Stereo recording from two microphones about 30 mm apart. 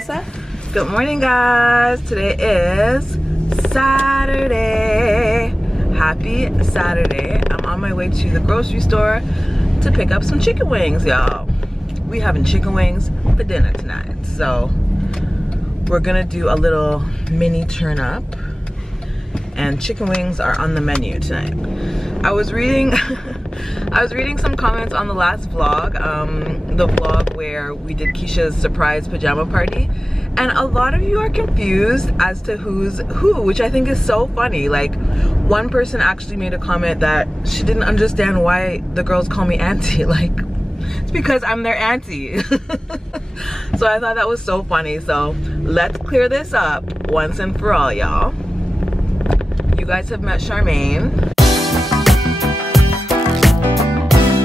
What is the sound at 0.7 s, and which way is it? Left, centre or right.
Speech, centre.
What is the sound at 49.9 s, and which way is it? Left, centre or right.
Speech, centre.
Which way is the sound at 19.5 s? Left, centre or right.
Centre.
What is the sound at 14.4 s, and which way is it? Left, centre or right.
Speech, centre.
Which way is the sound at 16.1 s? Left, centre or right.
Centre.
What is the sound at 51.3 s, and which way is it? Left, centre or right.
Music, centre.